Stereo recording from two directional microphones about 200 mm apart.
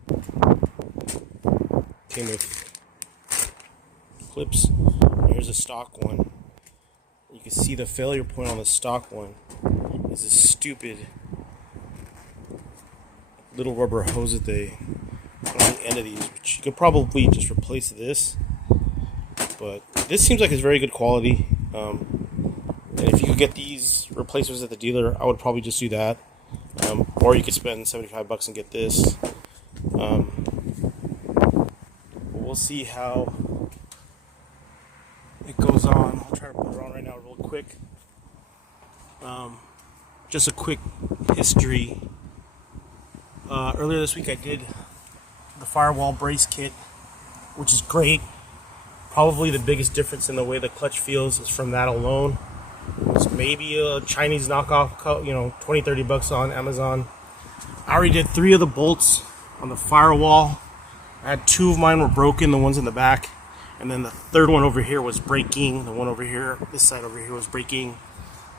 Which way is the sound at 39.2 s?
Centre (ahead or behind).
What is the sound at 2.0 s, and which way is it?
Speech, 10° right (ahead or behind).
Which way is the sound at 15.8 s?
Centre (ahead or behind).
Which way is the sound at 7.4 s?
15° right (ahead or behind).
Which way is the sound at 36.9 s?
Centre (ahead or behind).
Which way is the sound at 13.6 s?
5° left (ahead or behind).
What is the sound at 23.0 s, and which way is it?
Speech, centre (ahead or behind).